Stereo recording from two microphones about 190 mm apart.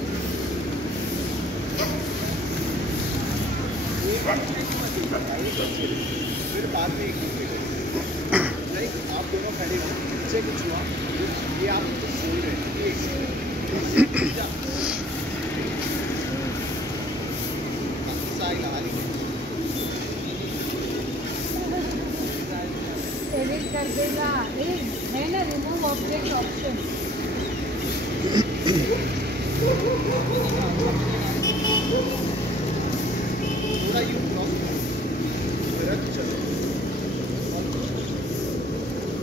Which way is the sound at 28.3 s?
20° right (ahead or behind).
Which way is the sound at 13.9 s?
5° right (ahead or behind).